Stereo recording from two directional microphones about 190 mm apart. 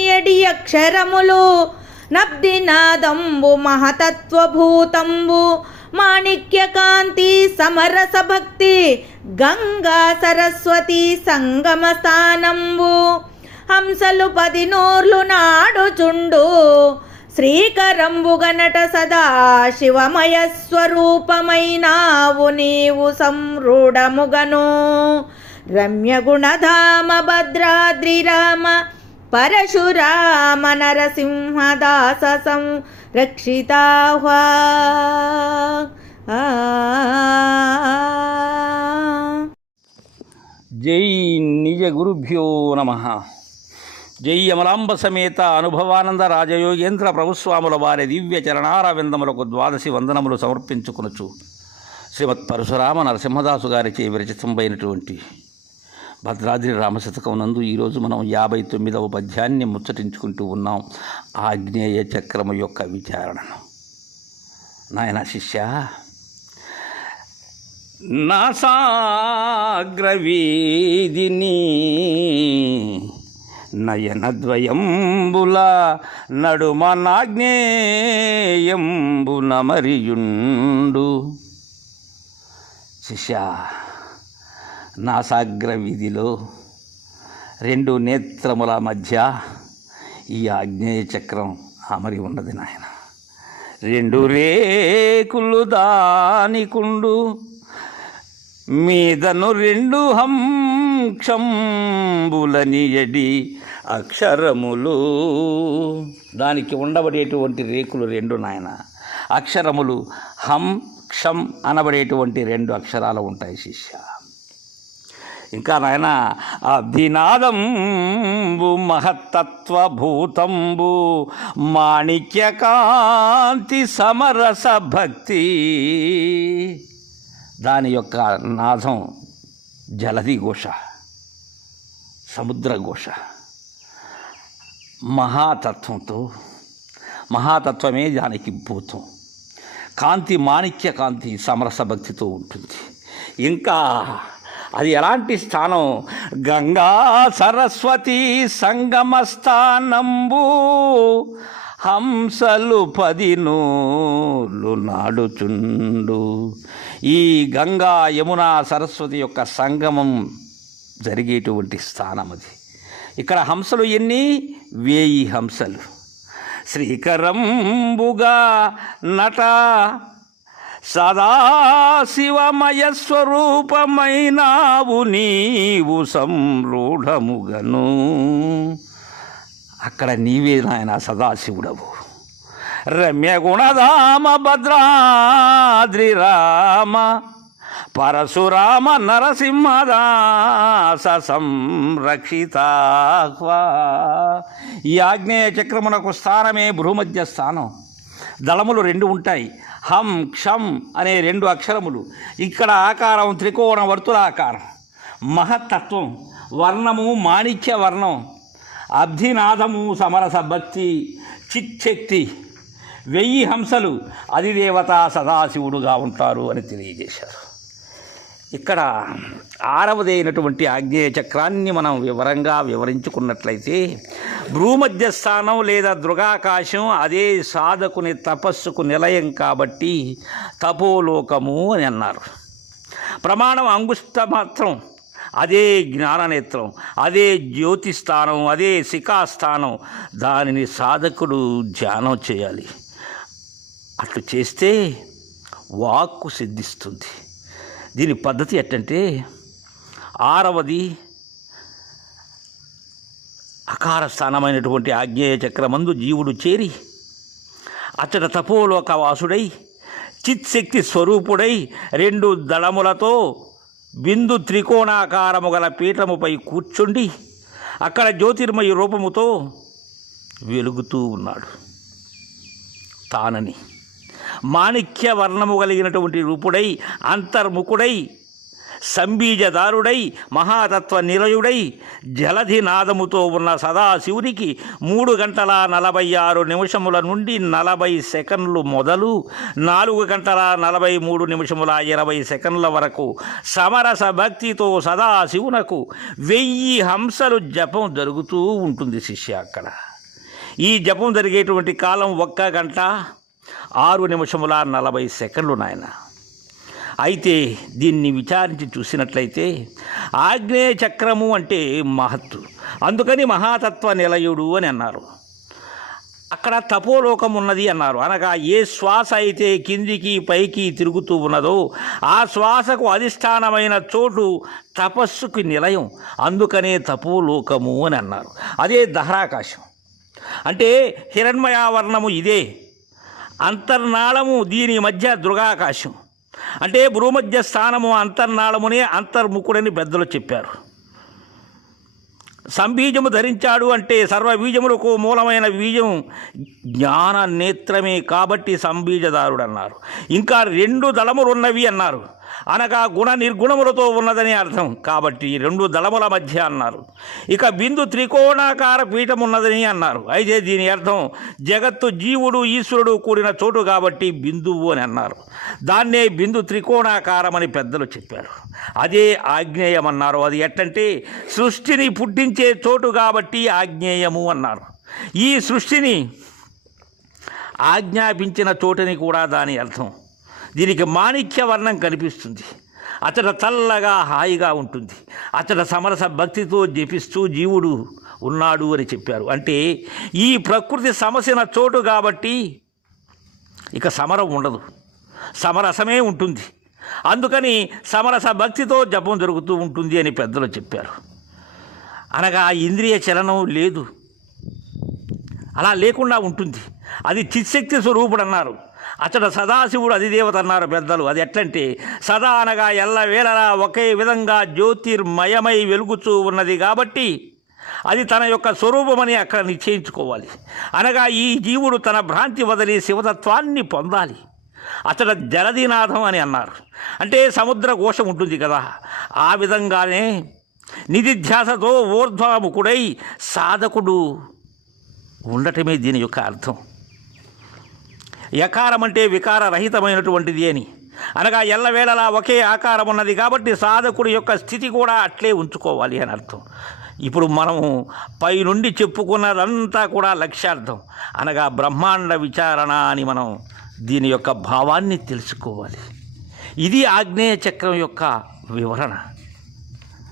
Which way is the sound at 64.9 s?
35° right (ahead or behind).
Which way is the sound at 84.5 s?
15° right (ahead or behind).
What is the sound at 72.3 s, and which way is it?
Mantra, centre (ahead or behind).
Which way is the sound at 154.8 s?
25° right (ahead or behind).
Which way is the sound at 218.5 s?
15° right (ahead or behind).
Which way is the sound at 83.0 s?
20° right (ahead or behind).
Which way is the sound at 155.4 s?
25° right (ahead or behind).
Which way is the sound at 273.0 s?
25° right (ahead or behind).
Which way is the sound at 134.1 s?
40° right (ahead or behind).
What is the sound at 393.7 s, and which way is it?
A man's voice, 45° right (ahead or behind).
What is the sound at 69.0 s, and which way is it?
Mantra, centre (ahead or behind).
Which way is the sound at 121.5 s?
25° right (ahead or behind).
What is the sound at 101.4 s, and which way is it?
Speech, 25° right (ahead or behind).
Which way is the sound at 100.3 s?
20° right (ahead or behind).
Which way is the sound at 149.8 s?
25° right (ahead or behind).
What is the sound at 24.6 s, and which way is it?
A woman's voice, 5° left (ahead or behind).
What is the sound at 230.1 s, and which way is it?
A man's voice, 30° right (ahead or behind).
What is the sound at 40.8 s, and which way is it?
Speech, 20° right (ahead or behind).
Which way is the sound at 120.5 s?
30° right (ahead or behind).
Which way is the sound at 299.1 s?
25° right (ahead or behind).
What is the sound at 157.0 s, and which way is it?
A man's voice, 40° right (ahead or behind).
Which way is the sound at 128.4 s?
20° right (ahead or behind).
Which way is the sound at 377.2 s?
45° right (ahead or behind).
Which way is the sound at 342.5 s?
35° right (ahead or behind).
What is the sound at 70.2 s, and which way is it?
Mantra, centre (ahead or behind).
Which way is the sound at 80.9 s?
30° right (ahead or behind).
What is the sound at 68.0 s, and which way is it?
Speech, 40° right (ahead or behind).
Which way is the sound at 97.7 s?
25° right (ahead or behind).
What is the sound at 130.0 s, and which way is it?
Music, 35° right (ahead or behind).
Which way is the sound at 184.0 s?
40° right (ahead or behind).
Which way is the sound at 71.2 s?
35° left (ahead or behind).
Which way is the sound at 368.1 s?
45° right (ahead or behind).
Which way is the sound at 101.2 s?
35° right (ahead or behind).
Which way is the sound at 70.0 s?
20° right (ahead or behind).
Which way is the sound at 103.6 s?
15° right (ahead or behind).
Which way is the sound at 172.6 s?
40° right (ahead or behind).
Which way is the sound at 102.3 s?
35° right (ahead or behind).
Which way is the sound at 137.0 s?
40° right (ahead or behind).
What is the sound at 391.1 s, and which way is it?
A man's voice, 45° right (ahead or behind).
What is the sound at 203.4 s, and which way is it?
A man's voice, 25° right (ahead or behind).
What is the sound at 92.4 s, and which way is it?
Speech, 20° right (ahead or behind).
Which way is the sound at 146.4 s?
35° right (ahead or behind).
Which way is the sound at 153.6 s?
20° right (ahead or behind).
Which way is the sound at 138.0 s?
35° right (ahead or behind).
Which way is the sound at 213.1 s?
25° right (ahead or behind).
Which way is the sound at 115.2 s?
10° right (ahead or behind).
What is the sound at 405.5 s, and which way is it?
A man's voice, 40° right (ahead or behind).